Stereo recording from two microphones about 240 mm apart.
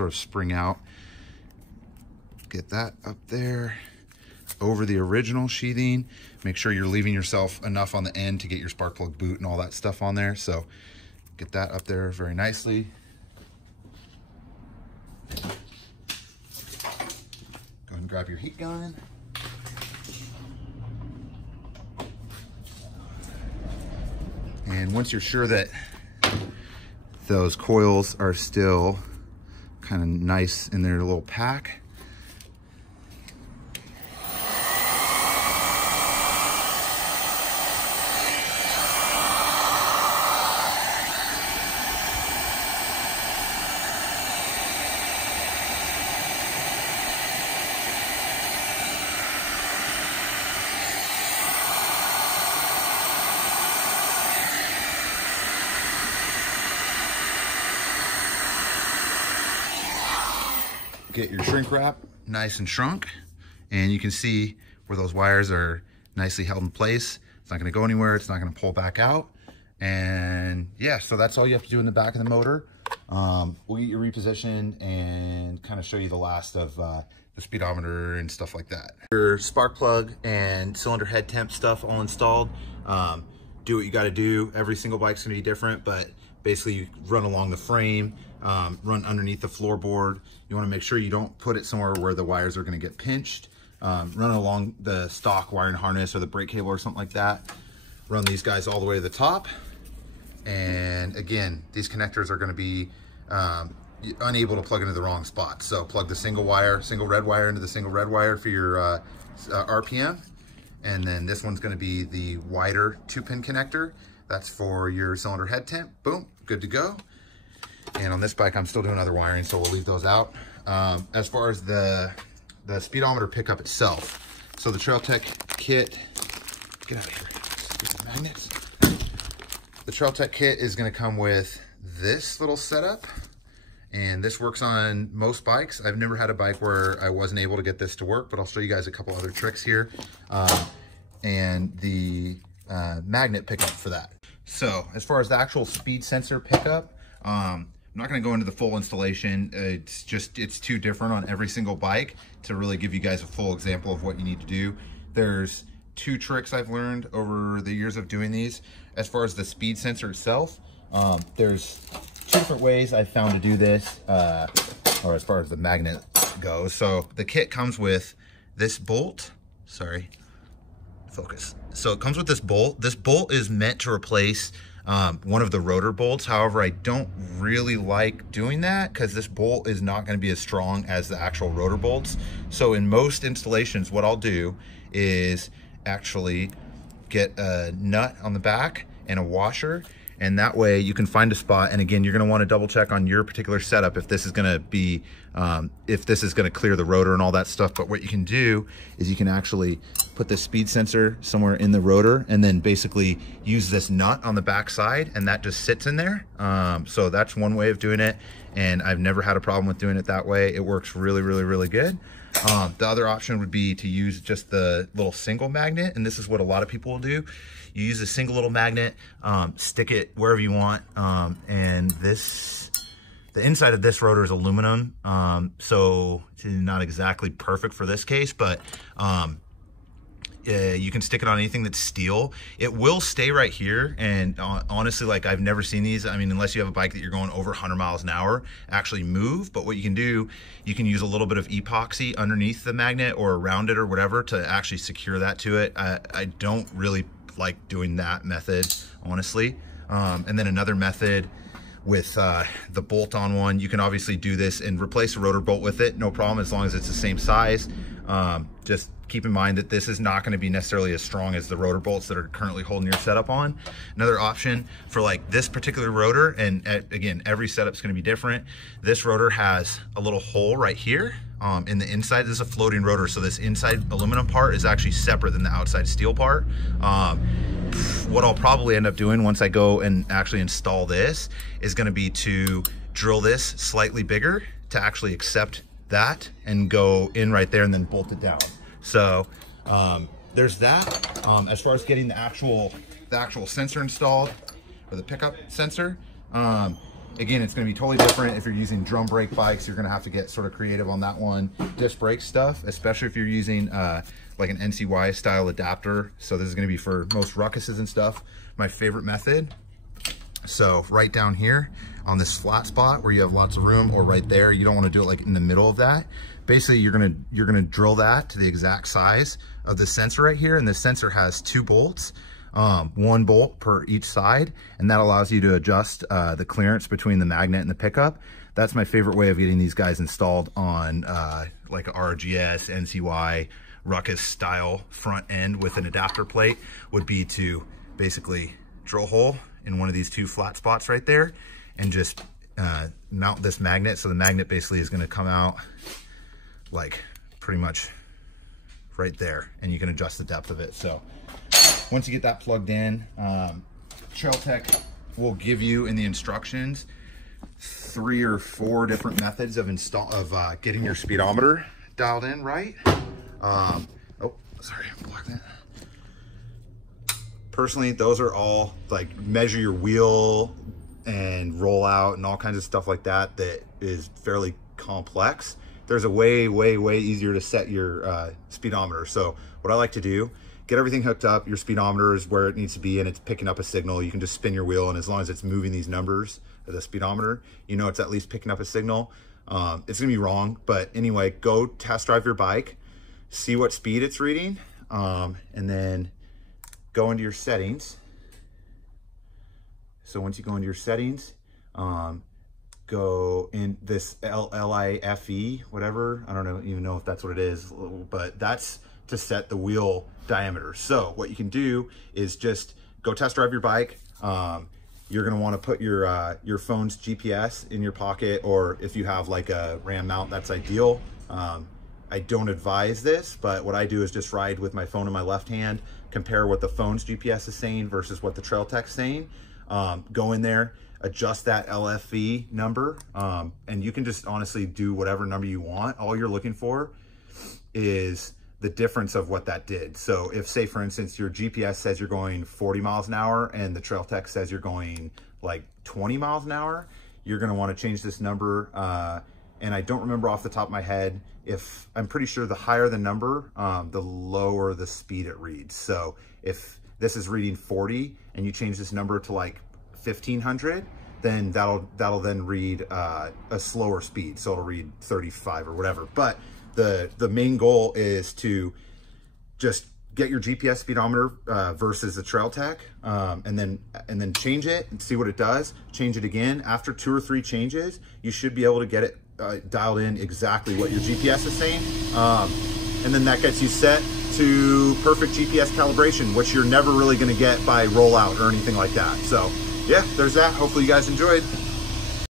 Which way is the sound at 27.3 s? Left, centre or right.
Centre.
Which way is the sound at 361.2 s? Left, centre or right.
Left.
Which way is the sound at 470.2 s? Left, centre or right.
Centre.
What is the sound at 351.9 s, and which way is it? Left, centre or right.
Speech, left.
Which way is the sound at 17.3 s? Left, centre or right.
Left.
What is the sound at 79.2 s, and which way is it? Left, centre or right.
Speech, centre.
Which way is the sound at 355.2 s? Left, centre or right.
Left.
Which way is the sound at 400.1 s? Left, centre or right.
Right.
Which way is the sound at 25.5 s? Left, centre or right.
Centre.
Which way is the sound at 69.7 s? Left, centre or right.
Centre.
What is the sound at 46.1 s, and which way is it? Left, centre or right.
Engine, centre.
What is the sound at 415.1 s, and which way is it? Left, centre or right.
Speech, right.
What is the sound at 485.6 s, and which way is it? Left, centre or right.
Speech, right.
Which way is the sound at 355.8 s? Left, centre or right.
Centre.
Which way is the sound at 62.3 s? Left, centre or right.
Centre.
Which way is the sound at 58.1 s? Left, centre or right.
Centre.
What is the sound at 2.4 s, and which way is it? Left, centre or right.
Speech, centre.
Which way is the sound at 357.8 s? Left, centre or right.
Centre.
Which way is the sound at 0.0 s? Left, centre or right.
Centre.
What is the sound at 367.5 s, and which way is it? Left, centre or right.
Speech, right.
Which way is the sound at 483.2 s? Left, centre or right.
Right.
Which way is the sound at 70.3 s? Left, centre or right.
Centre.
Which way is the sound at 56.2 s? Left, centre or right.
Centre.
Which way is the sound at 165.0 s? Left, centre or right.
Left.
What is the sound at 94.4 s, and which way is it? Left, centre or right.
Speech, right.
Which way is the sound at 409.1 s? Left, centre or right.
Right.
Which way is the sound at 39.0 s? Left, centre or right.
Centre.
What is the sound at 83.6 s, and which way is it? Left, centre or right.
Speech, right.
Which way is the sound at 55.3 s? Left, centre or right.
Centre.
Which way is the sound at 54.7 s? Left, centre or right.
Centre.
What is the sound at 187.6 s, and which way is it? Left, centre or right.
Speech, centre.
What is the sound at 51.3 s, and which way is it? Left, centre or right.
Hair dryer, left.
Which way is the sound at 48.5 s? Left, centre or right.
Centre.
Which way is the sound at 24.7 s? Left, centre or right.
Centre.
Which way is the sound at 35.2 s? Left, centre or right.
Centre.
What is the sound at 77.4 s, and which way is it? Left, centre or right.
Speech, centre.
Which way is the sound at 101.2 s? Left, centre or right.
Centre.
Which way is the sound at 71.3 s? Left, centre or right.
Left.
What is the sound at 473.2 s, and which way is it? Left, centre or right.
Speech, right.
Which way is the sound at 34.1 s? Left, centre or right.
Right.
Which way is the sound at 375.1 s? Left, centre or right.
Right.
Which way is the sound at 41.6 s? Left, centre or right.
Centre.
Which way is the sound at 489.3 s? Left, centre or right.
Right.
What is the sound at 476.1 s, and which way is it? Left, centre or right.
Speech, right.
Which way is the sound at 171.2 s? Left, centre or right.
Centre.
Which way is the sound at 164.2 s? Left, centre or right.
Left.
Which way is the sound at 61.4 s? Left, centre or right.
Right.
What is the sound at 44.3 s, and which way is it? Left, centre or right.
Engine, centre.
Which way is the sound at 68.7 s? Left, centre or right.
Centre.